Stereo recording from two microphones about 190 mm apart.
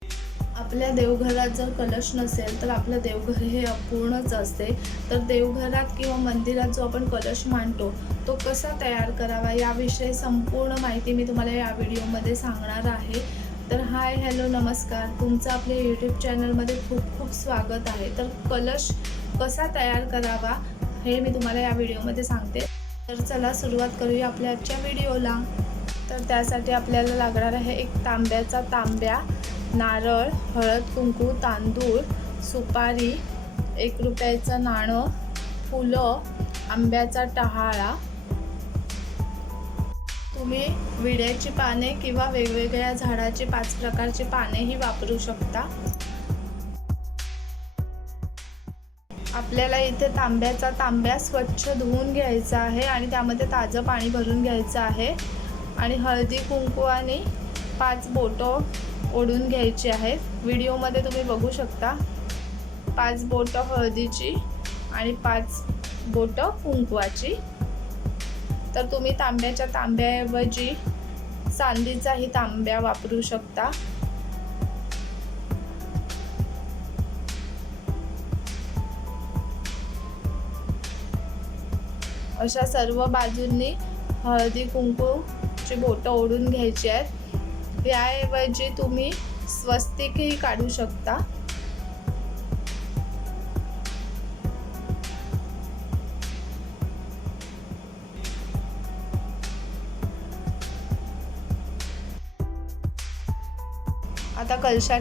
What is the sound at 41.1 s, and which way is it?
Speech, 10° left (ahead or behind).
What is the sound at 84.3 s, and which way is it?
Music, 15° left (ahead or behind).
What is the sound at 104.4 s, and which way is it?
Music, 5° left (ahead or behind).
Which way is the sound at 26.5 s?
15° left (ahead or behind).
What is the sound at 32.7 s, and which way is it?
Speech, 15° left (ahead or behind).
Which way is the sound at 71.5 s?
Centre (ahead or behind).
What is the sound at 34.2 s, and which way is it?
Speech, 15° left (ahead or behind).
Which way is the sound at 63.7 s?
15° left (ahead or behind).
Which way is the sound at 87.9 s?
15° left (ahead or behind).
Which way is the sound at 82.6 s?
15° left (ahead or behind).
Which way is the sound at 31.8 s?
Centre (ahead or behind).